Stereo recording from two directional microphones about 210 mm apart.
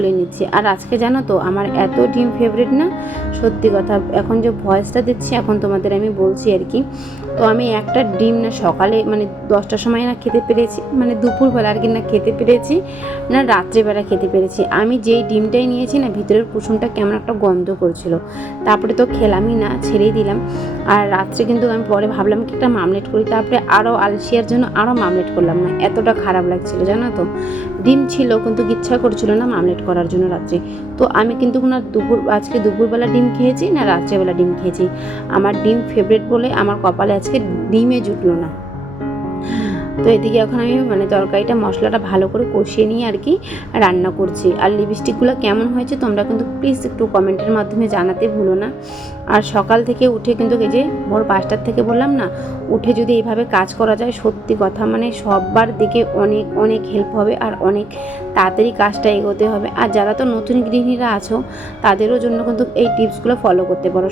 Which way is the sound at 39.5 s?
5° right (ahead or behind).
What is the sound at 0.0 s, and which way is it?
Speech, 10° right (ahead or behind).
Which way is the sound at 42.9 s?
35° left (ahead or behind).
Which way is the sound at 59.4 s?
5° right (ahead or behind).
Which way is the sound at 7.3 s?
5° right (ahead or behind).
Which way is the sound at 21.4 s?
5° right (ahead or behind).